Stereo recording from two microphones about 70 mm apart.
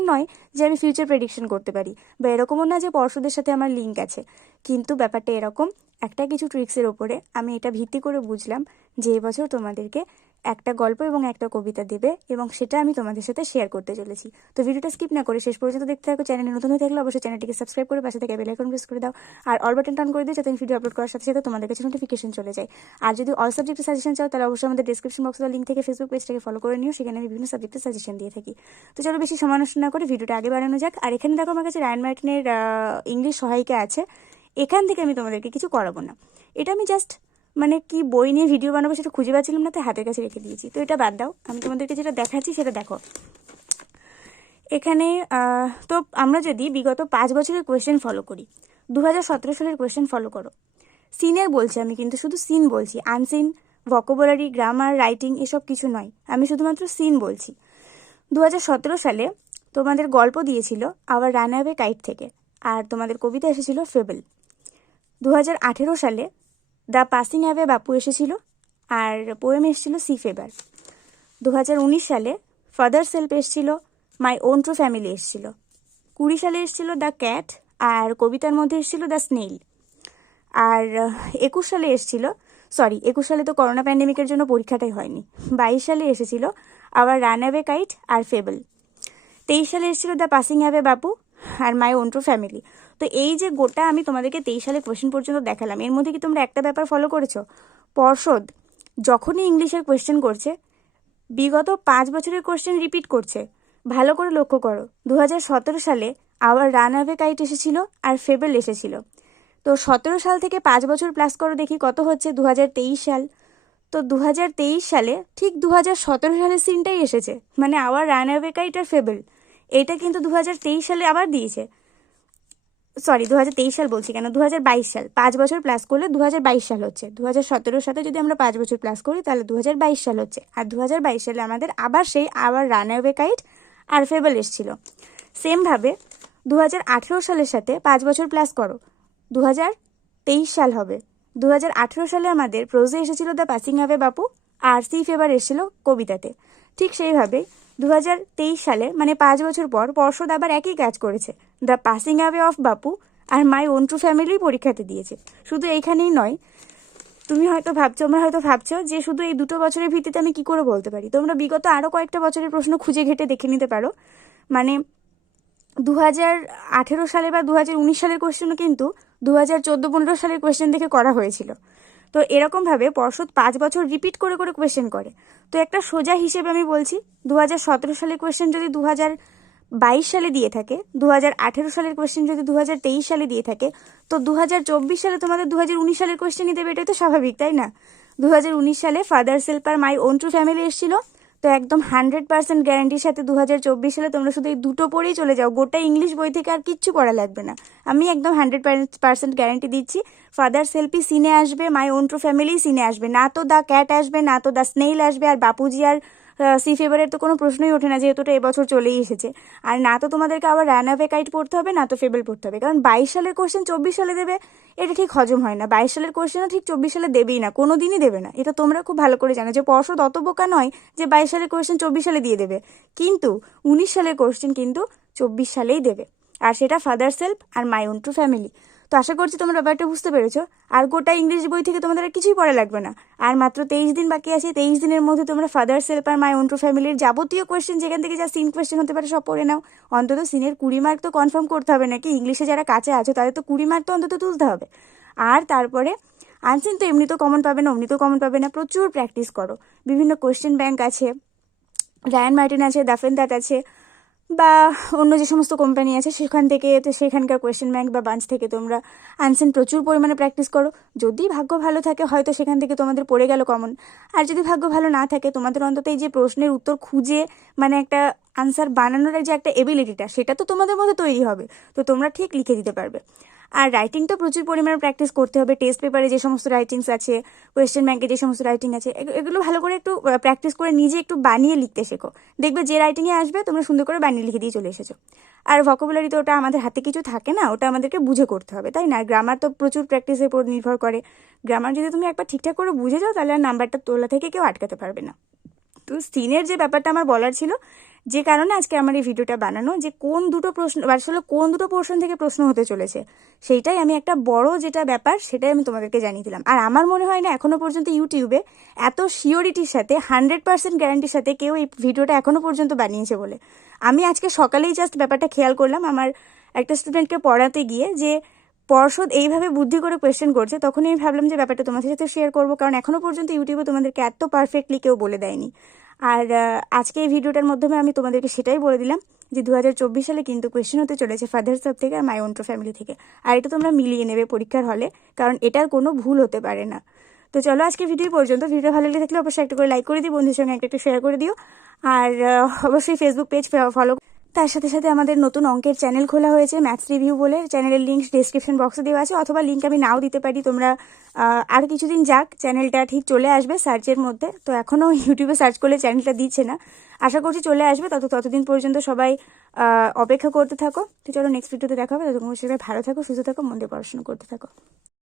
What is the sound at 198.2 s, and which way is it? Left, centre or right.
Speech, right.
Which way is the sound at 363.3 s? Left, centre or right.
Right.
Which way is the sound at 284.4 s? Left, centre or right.
Right.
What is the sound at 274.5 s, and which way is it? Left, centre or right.
Speech, right.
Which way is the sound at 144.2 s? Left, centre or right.
Right.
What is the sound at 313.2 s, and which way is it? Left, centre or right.
Speech, right.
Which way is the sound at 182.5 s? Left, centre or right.
Right.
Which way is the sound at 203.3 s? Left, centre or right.
Right.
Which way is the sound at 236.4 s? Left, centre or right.
Right.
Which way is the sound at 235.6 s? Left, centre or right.
Right.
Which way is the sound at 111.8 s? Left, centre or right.
Right.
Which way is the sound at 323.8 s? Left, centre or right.
Right.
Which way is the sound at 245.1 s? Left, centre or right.
Right.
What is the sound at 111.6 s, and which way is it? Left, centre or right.
Speech, right.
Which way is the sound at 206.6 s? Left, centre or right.
Right.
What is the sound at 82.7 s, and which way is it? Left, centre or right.
A woman's voice, right.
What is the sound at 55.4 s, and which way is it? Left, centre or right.
Speech, right.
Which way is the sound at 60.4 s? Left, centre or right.
Right.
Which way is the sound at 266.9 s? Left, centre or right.
Right.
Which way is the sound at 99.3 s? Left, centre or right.
Right.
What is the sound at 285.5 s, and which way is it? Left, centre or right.
Speech, right.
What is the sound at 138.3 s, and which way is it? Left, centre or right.
Speech, right.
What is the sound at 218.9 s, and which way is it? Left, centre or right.
Speech, right.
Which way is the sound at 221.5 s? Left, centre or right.
Right.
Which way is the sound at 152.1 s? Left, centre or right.
Right.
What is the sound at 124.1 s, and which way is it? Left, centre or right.
A woman's voice, right.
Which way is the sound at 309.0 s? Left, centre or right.
Right.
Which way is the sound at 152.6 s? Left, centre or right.
Right.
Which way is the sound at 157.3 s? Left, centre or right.
Right.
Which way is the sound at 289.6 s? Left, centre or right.
Right.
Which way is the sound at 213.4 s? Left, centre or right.
Right.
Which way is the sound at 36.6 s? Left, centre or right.
Right.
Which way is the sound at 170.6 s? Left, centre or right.
Right.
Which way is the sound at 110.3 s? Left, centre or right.
Right.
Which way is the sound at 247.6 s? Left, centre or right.
Right.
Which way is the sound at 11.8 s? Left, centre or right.
Right.